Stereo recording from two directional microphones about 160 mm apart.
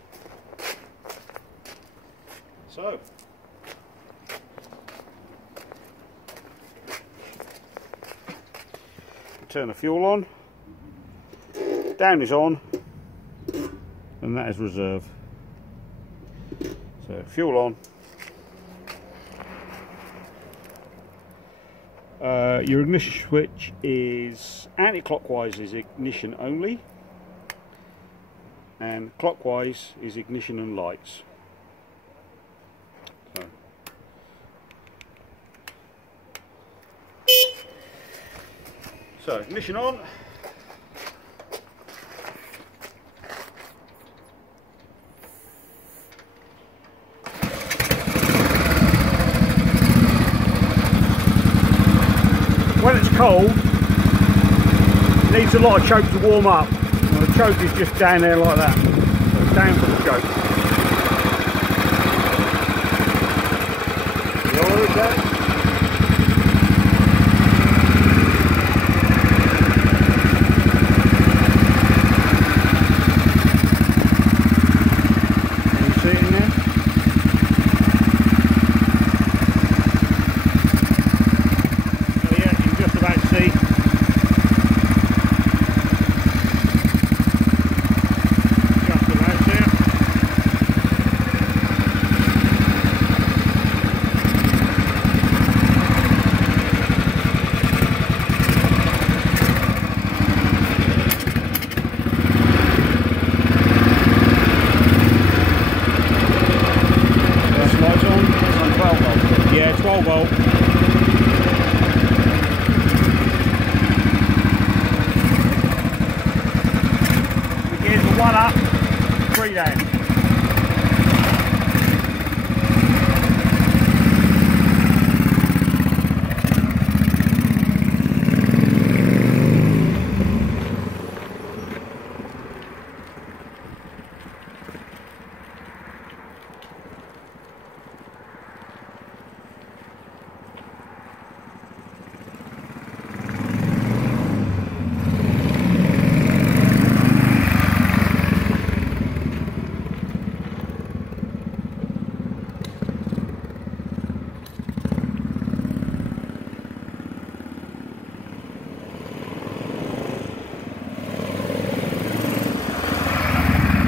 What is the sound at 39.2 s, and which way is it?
Speech, 5° left (ahead or behind).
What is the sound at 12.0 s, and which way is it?
Speech, 20° left (ahead or behind).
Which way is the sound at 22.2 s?
40° left (ahead or behind).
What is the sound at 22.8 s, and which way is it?
Speech, 35° left (ahead or behind).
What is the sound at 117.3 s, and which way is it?
Vehicle, centre (ahead or behind).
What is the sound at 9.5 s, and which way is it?
Speech, 20° left (ahead or behind).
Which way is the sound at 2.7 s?
40° right (ahead or behind).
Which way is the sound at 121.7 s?
20° right (ahead or behind).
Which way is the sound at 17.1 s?
15° left (ahead or behind).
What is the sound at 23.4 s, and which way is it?
Speech, 35° left (ahead or behind).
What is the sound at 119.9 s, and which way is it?
Vehicle, 5° right (ahead or behind).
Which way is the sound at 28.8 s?
30° left (ahead or behind).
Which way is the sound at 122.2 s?
5° right (ahead or behind).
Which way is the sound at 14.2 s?
15° left (ahead or behind).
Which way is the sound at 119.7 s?
15° right (ahead or behind).